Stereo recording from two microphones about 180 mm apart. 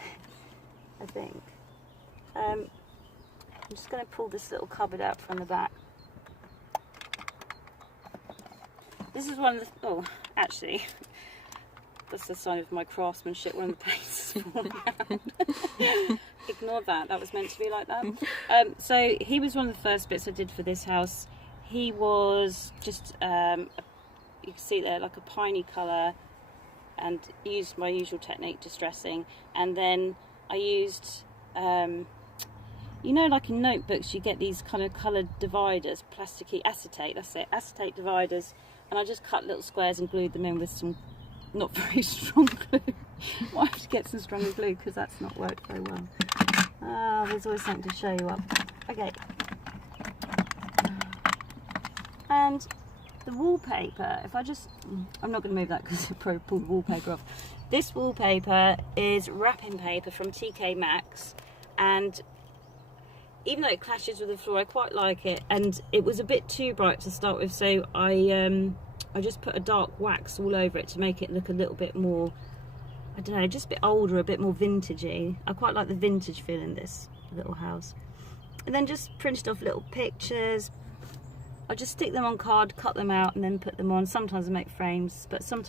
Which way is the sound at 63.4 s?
35° right (ahead or behind).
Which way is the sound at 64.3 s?
35° right (ahead or behind).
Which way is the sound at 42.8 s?
25° right (ahead or behind).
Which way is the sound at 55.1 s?
25° right (ahead or behind).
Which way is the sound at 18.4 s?
30° right (ahead or behind).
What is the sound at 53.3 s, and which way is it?
Speech, 20° right (ahead or behind).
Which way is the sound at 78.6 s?
40° right (ahead or behind).